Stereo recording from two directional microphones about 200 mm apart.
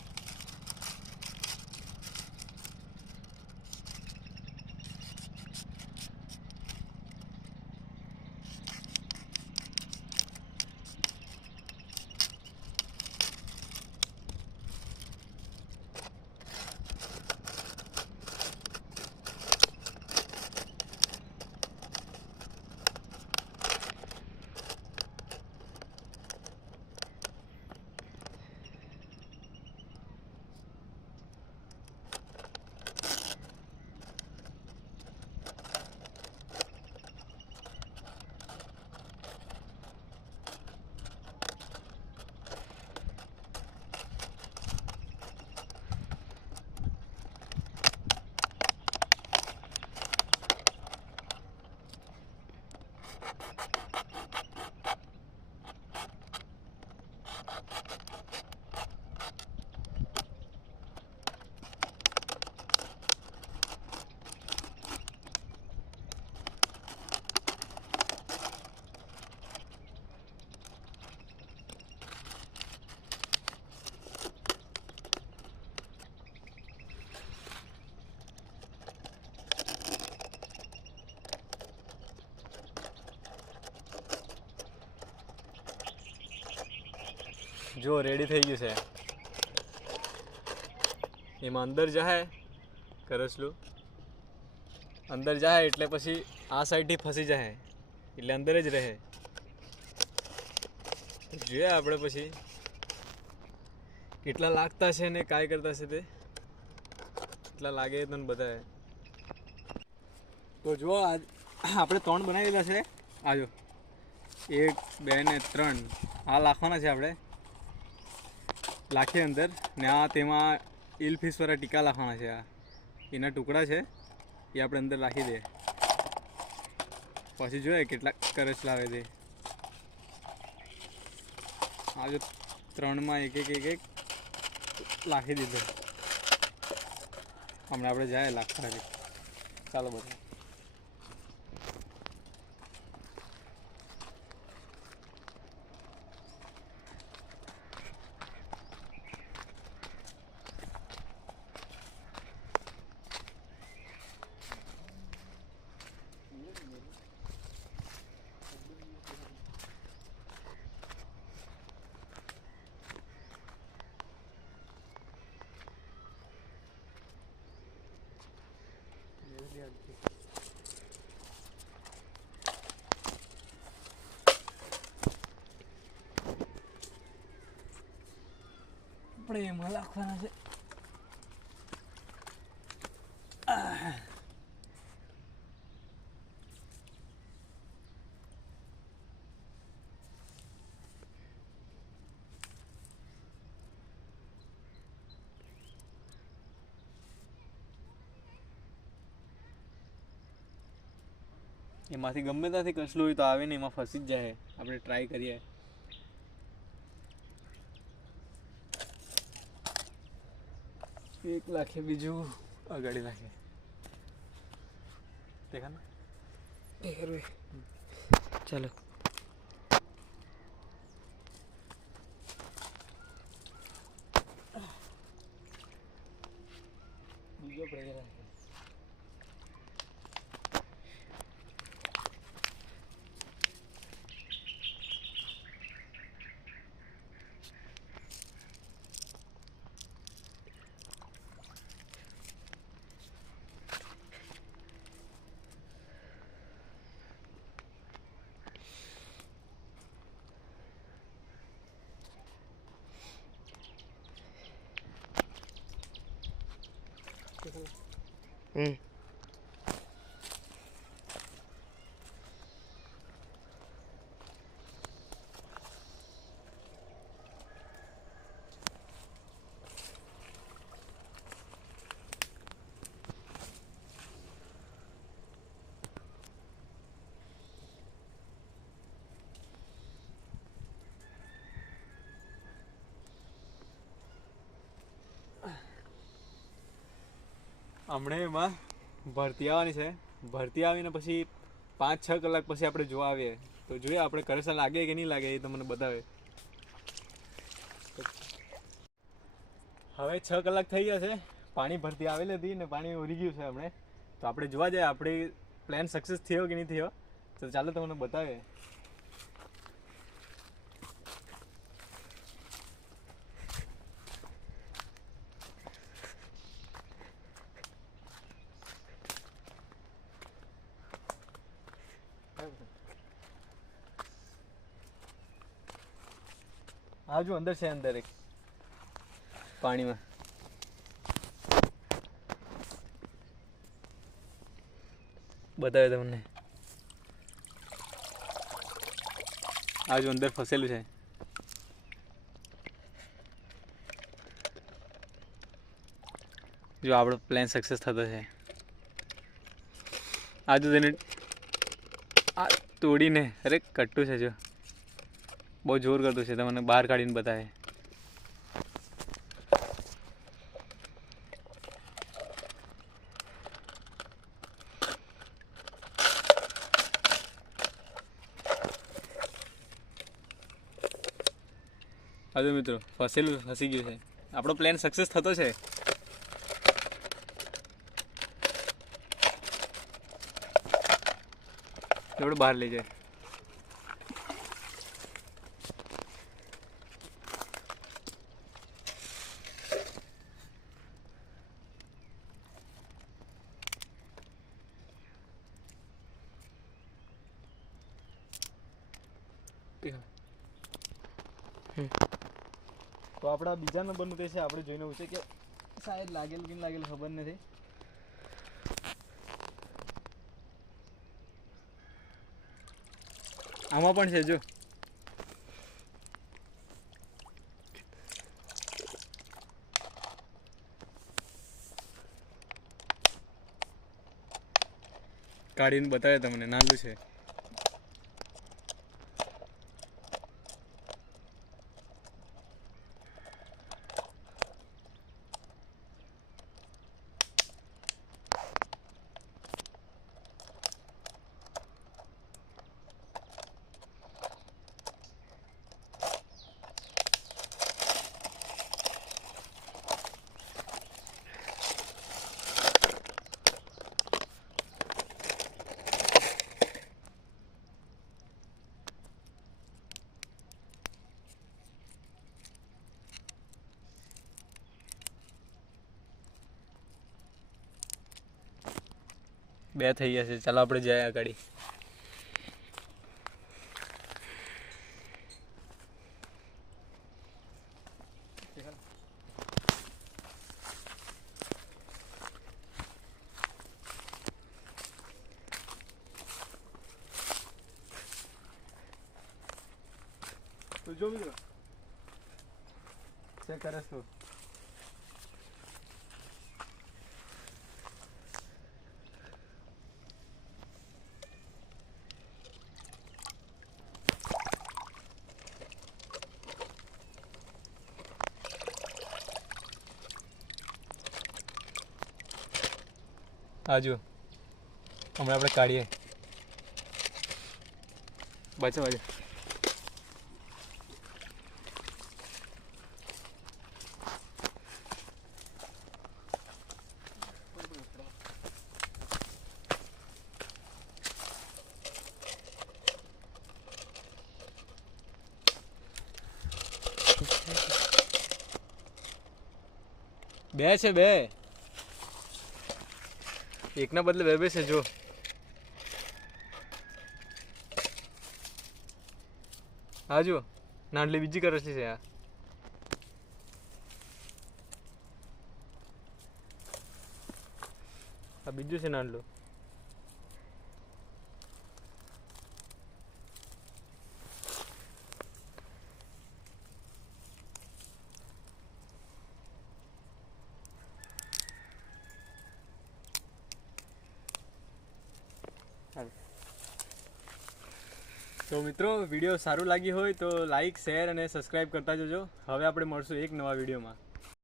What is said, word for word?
જો રેડી થઈ ગયું છે. એમાં અંદર જાય કરસલું અંદર જાય એટલે પછી આ સાઈડથી ફસી જાય એટલે અંદર જ રહે. જોઈએ આપણે પછી કેટલા લાગતા છે ને કાંઈ કરતા છે તે કેટલા લાગે તને બતાવે. તો જો આજ આપણે ત્રણ બનાવી દીધા છે. આજો એક બે ને ત્રણ આ લાખવાના છે આપણે. લાખીએ અંદર ને આ તેમાં ઈલ ફિશવાળા ટીકા લાખવાના છે. આ એના ટુકડા છે એ આપણે અંદર રાખી દે. પછી જોઈએ કેટલાક કરચ લાવે તે. આ જો ત્રણમાં એક એક એક એક લાખી દીધો. હમણાં આપણે જાય લાખવા. ચાલો બધા આપણે એમાં લાખવાના છે. એમાંથી ગમે ત્યાંથી કસલું હોય તો આવે ને એમાં ફસી જ જાય. આપણે ટ્રાય કરીએ. એક લાખે બીજું અગાડી નાખે દેખા ને. ચાલો બીજો પડી ગયા. હમ હમણાં એમાં ભરતી આવવાની છે. ભરતી આવીને પછી પાંચ છ કલાક પછી આપણે જોવા આવીએ તો જોઈએ આપણે કરસા લાગે કે નહીં લાગે એ તમને બતાવે. હવે છ કલાક થઈ ગયા છે, પાણી ભરતી આવેલી હતી ને પાણી ઉરી ગયું છે હમણે. તો આપણે જોવા જાય આપણી પ્લાન સક્સેસ થયો કે નહીં થયો. તો ચાલો તમને બતાવે. હા જો અંદર છે, અંદર એક પાણીમાં. બતાવે તમને. આ જો અંદર ફસેલું છે. જો આપણો પ્લાન સક્સેસ થતો છે. આ જો તેને આ તોડીને અરે કટ્ટું છે. જો બહુ જોર કરતું છે, તમને બહાર કાઢીને બતાવે. હા મિત્રો ફસેલું ફસી ગયું છે. આપણો પ્લાન સક્સેસ થતો છે. થોડું બહાર લઈ જાય. તો આપણા બીજા નંબરનું તે છે, આપણે જોઈને છે કે શાયદ લાગેલું કે લાગેલું ખબર નથી. આમાં પણ છે. જો કાઢીને બતાવે તમને. નાનું છે. બે થઈ ગયા છે. ચાલો આપણે જઈએ આગળ. તો જો મિત્રો ચેક કરે છો. આ જો હમણાં આપણે કાઢીએ. બચો બચો. બે છે બે. એકના બદલે બે બે છે. જો હા જો નાનલી બીજી કરસી છે. આ આ બીજું છે નાનલું. તો મિત્રો વિડીયો સારું લાગ્યું હોય તો લાઈક શેર અને સબસ્ક્રાઈબ કરતા જજો. હવે આપણે મળશું એક નવા વિડીયોમાં.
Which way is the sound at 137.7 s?
55° left (ahead or behind).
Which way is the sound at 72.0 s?
10° left (ahead or behind).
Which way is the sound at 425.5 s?
70° left (ahead or behind).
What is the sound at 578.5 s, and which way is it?
Speech, 25° left (ahead or behind).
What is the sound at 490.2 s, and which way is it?
Walk, 5° right (ahead or behind).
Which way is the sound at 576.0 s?
10° left (ahead or behind).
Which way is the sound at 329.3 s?
5° left (ahead or behind).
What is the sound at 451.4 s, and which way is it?
Crumpling, 35° left (ahead or behind).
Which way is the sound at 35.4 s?
15° left (ahead or behind).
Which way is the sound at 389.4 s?
50° left (ahead or behind).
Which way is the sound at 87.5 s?
5° left (ahead or behind).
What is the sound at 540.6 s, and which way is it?
Speech, 30° left (ahead or behind).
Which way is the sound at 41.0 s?
10° left (ahead or behind).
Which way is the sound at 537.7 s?
25° left (ahead or behind).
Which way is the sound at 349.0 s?
40° left (ahead or behind).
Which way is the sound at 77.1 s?
5° left (ahead or behind).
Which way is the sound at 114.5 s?
50° left (ahead or behind).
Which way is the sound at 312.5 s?
Centre (ahead or behind).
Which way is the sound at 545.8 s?
35° left (ahead or behind).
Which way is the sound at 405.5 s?
30° left (ahead or behind).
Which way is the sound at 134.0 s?
35° left (ahead or behind).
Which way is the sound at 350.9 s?
40° left (ahead or behind).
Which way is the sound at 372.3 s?
25° left (ahead or behind).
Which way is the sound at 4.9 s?
15° left (ahead or behind).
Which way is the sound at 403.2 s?
25° left (ahead or behind).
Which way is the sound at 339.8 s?
Centre (ahead or behind).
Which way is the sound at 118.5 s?
30° left (ahead or behind).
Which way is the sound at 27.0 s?
15° left (ahead or behind).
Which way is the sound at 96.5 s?
30° left (ahead or behind).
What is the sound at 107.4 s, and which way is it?
Speech, 35° left (ahead or behind).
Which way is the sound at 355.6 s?
5° left (ahead or behind).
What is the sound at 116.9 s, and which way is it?
Speech, 60° left (ahead or behind).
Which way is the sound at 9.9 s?
15° left (ahead or behind).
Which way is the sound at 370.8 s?
45° left (ahead or behind).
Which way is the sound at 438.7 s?
30° left (ahead or behind).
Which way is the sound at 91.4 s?
20° left (ahead or behind).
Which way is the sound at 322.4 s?
5° right (ahead or behind).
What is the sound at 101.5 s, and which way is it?
Speech, 40° left (ahead or behind).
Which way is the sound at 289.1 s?
25° left (ahead or behind).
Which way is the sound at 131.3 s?
35° left (ahead or behind).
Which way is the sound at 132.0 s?
45° left (ahead or behind).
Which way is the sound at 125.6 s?
40° left (ahead or behind).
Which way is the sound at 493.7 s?
10° left (ahead or behind).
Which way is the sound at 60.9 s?
10° left (ahead or behind).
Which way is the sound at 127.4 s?
55° left (ahead or behind).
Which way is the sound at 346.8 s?
5° right (ahead or behind).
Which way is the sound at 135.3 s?
35° left (ahead or behind).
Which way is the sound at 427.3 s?
35° left (ahead or behind).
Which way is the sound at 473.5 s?
Centre (ahead or behind).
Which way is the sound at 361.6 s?
25° left (ahead or behind).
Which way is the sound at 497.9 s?
5° right (ahead or behind).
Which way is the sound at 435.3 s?
35° left (ahead or behind).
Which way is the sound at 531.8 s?
35° left (ahead or behind).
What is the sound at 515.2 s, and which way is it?
Speech, 25° right (ahead or behind).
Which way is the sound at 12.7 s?
15° left (ahead or behind).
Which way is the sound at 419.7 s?
20° left (ahead or behind).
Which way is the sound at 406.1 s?
35° left (ahead or behind).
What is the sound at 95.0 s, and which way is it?
Speech, 15° left (ahead or behind).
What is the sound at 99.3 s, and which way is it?
Scissors, 15° left (ahead or behind).